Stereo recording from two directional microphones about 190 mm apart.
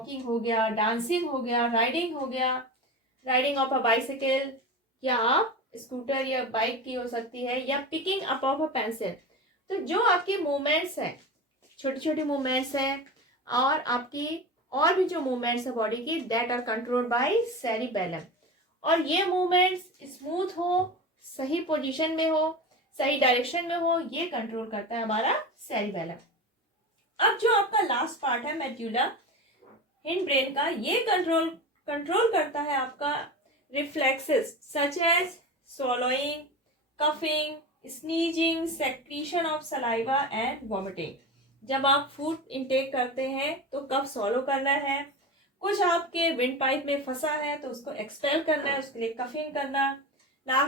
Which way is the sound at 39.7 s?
30° left (ahead or behind).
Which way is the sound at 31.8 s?
30° left (ahead or behind).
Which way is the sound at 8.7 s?
30° left (ahead or behind).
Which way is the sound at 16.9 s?
20° left (ahead or behind).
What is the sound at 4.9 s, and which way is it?
A woman's voice, 30° left (ahead or behind).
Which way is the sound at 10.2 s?
30° left (ahead or behind).